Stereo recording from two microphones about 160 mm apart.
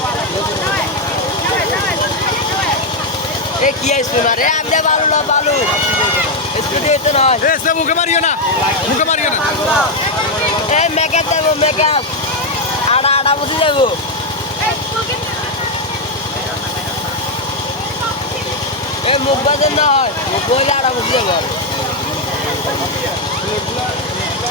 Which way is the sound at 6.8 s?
45° left (ahead or behind).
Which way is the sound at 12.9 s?
40° left (ahead or behind).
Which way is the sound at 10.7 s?
45° left (ahead or behind).